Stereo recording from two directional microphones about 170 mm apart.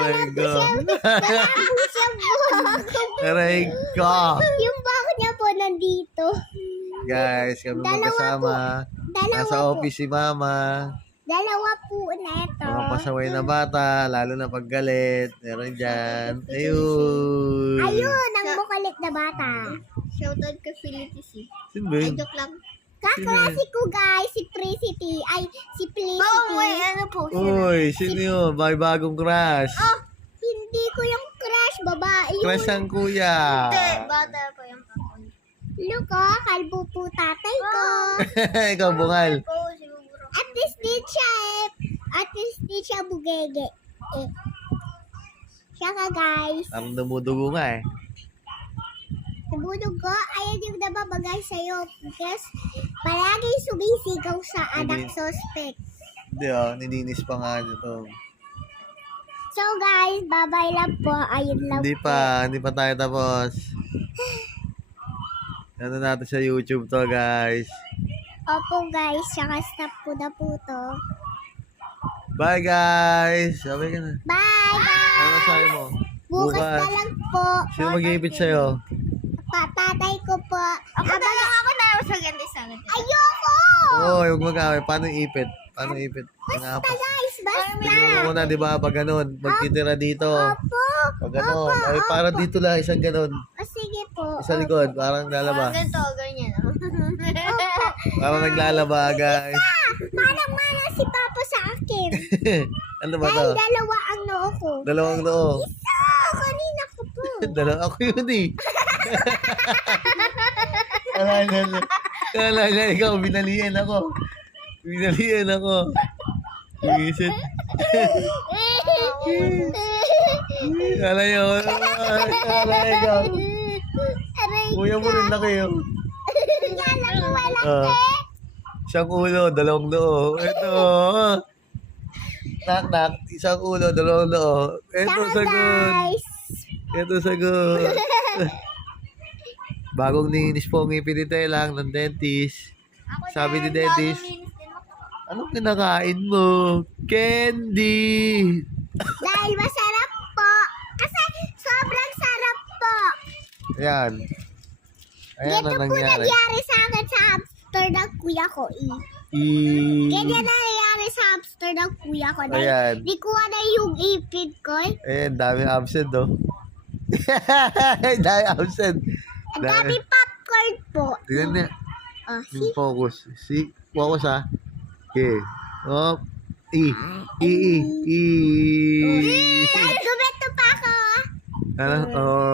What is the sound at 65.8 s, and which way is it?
Speech, 5° right (ahead or behind).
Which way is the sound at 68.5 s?
20° left (ahead or behind).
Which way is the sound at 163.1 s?
30° left (ahead or behind).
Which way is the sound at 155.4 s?
20° right (ahead or behind).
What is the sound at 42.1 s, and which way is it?
A child's voice, 20° left (ahead or behind).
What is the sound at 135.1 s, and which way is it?
A child's voice, 20° left (ahead or behind).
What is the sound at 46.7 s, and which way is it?
Speech, centre (ahead or behind).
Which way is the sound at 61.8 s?
Centre (ahead or behind).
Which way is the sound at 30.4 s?
20° left (ahead or behind).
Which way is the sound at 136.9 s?
20° right (ahead or behind).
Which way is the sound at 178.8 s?
15° right (ahead or behind).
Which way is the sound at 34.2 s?
25° left (ahead or behind).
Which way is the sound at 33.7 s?
15° left (ahead or behind).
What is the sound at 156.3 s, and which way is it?
A child's voice, 20° left (ahead or behind).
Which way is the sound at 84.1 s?
5° right (ahead or behind).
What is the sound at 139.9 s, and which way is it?
Speech, 10° right (ahead or behind).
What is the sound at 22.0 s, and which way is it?
Speech, 20° left (ahead or behind).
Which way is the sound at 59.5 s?
30° left (ahead or behind).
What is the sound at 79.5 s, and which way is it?
A child's voice, 20° left (ahead or behind).